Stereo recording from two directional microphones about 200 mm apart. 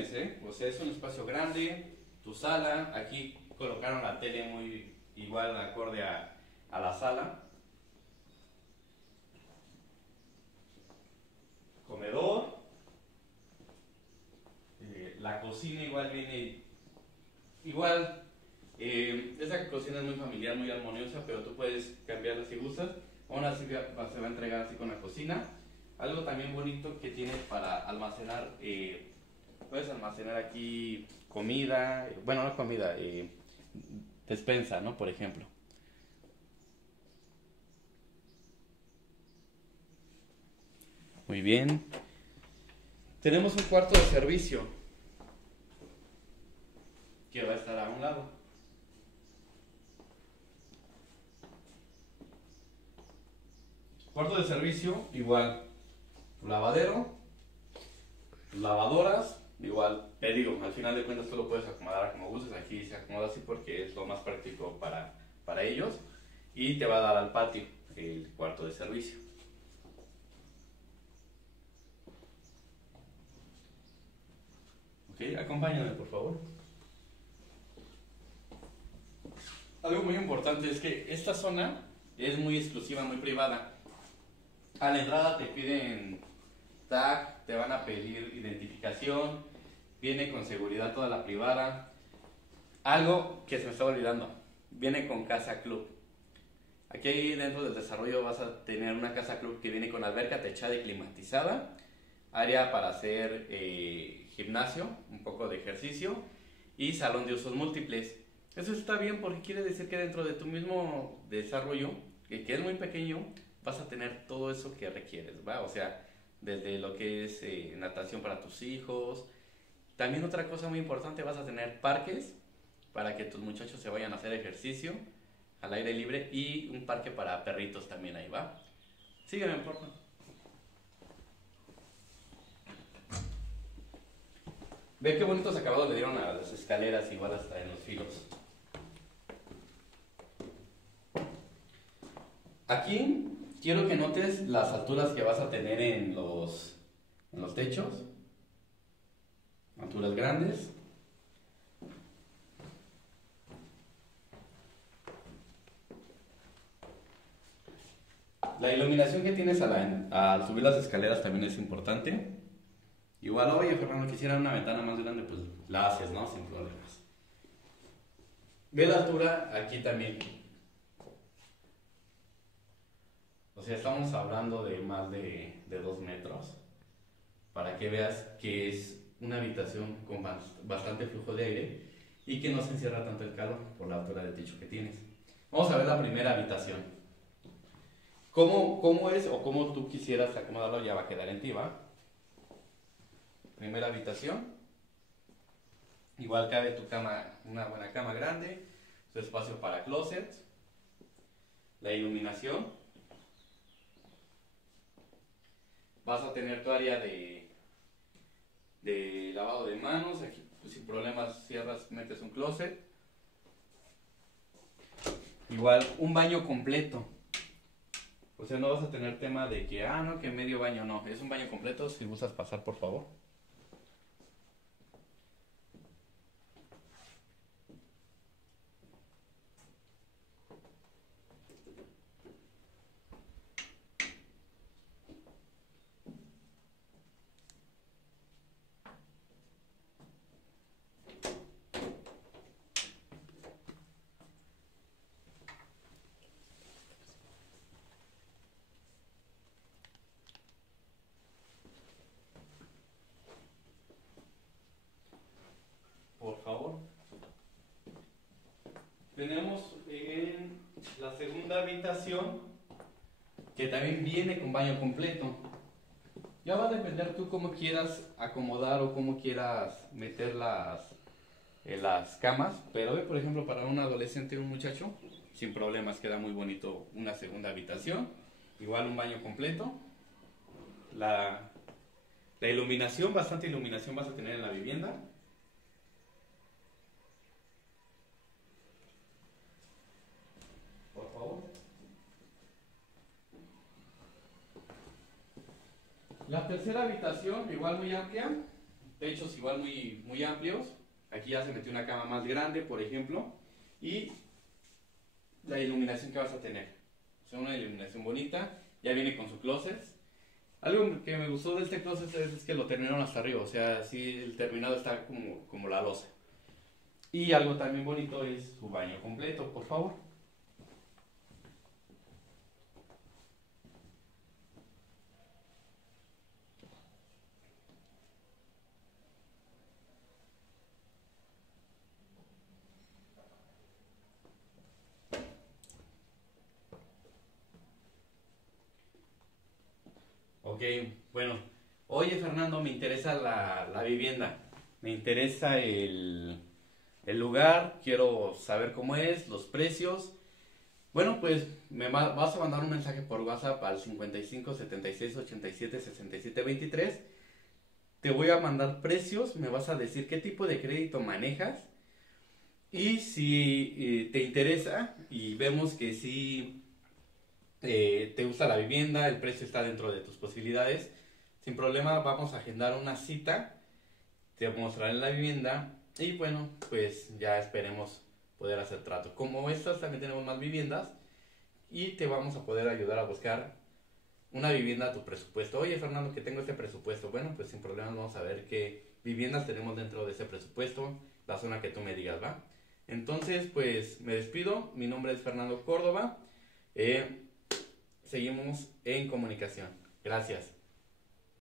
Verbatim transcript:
O sea, es un espacio grande, tu sala, aquí colocaron la tele muy igual acorde a, a la sala. Comedor, eh, la cocina igual viene, igual, eh, esa cocina es muy familiar, muy armoniosa, pero tú puedes cambiarla si gustas. Aún así se va a entregar así con la cocina. Algo también bonito que tienes para almacenar, eh, puedes almacenar aquí comida, bueno, no comida, eh, despensa, ¿no? Por ejemplo. Muy bien. Tenemos un cuarto de servicio que va a estar a un lado. Cuarto de servicio, igual, lavadero, lavadoras, igual, te digo, al final de cuentas tú lo puedes acomodar como gustes. Aquí se acomoda así porque es lo más práctico para, para ellos. Y te va a dar al patio el cuarto de servicio. Ok, acompáñame por favor. Algo muy importante es que esta zona es muy exclusiva, muy privada. A la entrada te piden tag, te van a pedir identificación, viene con seguridad toda la privada. Algo que se me estaba olvidando, viene con casa club. Aquí dentro del desarrollo vas a tener una casa club que viene con alberca techada y climatizada, área para hacer eh, gimnasio, un poco de ejercicio y salón de usos múltiples. Eso está bien porque quiere decir que dentro de tu mismo desarrollo, que es muy pequeño, vas a tener todo eso que requieres, ¿va? O sea, desde lo que es eh, natación para tus hijos. También otra cosa muy importante, vas a tener parques para que tus muchachos se vayan a hacer ejercicio al aire libre y un parque para perritos también ahí, ¿va? Sígueme, por favor. Ve qué bonitos acabados le dieron a las escaleras, igual hasta en los filos. Aquí quiero que notes las alturas que vas a tener en los, en los techos. Alturas grandes. La iluminación que tienes a la, al subir las escaleras también es importante. Igual, oye Fernando, quisiera una ventana más grande, pues la haces, ¿no? Sin problemas. Ve la altura aquí también. O sea, estamos hablando de más de, de dos metros. Para que veas que es una habitación con bastante flujo de aire y que no se encierra tanto el calor por la altura de techo que tienes. Vamos a ver la primera habitación. ¿Cómo, cómo es o cómo tú quisieras acomodarlo? Ya va a quedar en ti, ¿va? Primera habitación. Igual cabe tu cama, una buena cama grande, su espacio para closet, la iluminación. Vas a tener tu área de, de lavado de manos. Aquí pues, sin problemas cierras, metes un closet. Igual un baño completo. O sea, no vas a tener tema de que, ah, no, que medio baño, no. Es un baño completo. Si gustas pasar, por favor. Tenemos en la segunda habitación que también viene con baño completo. Ya va a depender tú cómo quieras acomodar o cómo quieras meter las, eh, las camas. Pero hoy, por ejemplo, para un adolescente o un muchacho, sin problemas, queda muy bonito una segunda habitación. Igual un baño completo. La, la iluminación, bastante iluminación vas a tener en la vivienda. Por favor. La tercera habitación, igual muy amplia, techos igual muy, muy amplios. Aquí ya se metió una cama más grande, por ejemplo, y la iluminación que vas a tener. O sea, una iluminación bonita, ya viene con su closet. Algo que me gustó de este closet es, es que lo terminaron hasta arriba, o sea, sí, el terminado está como, como la losa. Y algo también bonito es su baño completo, por favor. Ok, bueno, oye Fernando, me interesa la, la vivienda, me interesa el, el lugar, quiero saber cómo es, los precios. Bueno, pues me va, vas a mandar un mensaje por WhatsApp al cincuenta y cinco, setenta y seis, ochenta y siete, sesenta y siete, veintitrés. Te voy a mandar precios, me vas a decir qué tipo de crédito manejas. Y si eh, te interesa y vemos que sí... Eh, te gusta la vivienda, el precio está dentro de tus posibilidades, sin problema vamos a agendar una cita, te mostraré la vivienda y bueno, pues ya esperemos poder hacer trato. Como estas también tenemos más viviendas y te vamos a poder ayudar a buscar una vivienda a tu presupuesto. Oye Fernando, que tengo este presupuesto, bueno, pues sin problema vamos a ver qué viviendas tenemos dentro de ese presupuesto, la zona que tú me digas, ¿va? Entonces pues me despido, mi nombre es Fernando Córdoba. eh, Seguimos en comunicación. Gracias.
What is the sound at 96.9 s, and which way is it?
Speech, 10° left (ahead or behind).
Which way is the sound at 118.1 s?
5° right (ahead or behind).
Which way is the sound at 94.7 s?
10° left (ahead or behind).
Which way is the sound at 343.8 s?
10° right (ahead or behind).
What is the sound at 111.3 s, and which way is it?
Speech, 5° right (ahead or behind).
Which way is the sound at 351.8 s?
20° left (ahead or behind).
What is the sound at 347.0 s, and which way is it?
Speech, 10° left (ahead or behind).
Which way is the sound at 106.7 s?
5° right (ahead or behind).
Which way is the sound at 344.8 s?
10° left (ahead or behind).